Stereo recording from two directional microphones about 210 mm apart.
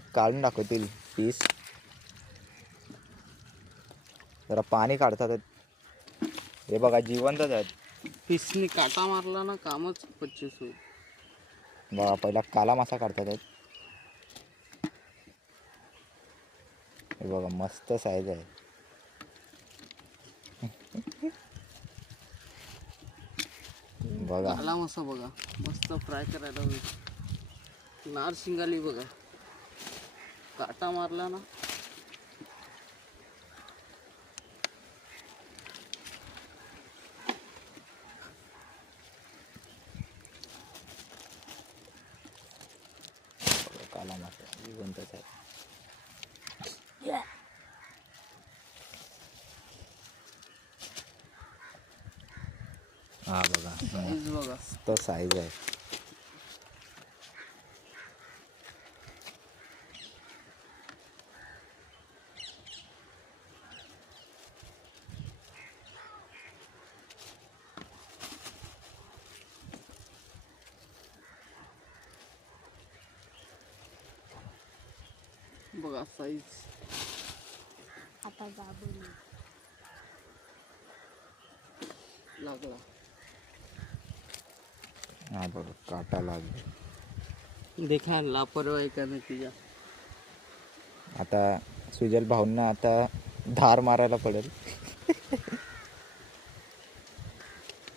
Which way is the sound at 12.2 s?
30° right (ahead or behind).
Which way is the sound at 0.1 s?
20° right (ahead or behind).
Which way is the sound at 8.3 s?
35° right (ahead or behind).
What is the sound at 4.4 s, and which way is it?
Speech, 15° right (ahead or behind).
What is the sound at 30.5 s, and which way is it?
Speech, 15° right (ahead or behind).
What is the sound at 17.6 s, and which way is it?
Speech, 20° right (ahead or behind).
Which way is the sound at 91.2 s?
30° right (ahead or behind).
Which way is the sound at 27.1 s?
50° left (ahead or behind).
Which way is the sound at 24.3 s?
20° right (ahead or behind).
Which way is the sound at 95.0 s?
20° right (ahead or behind).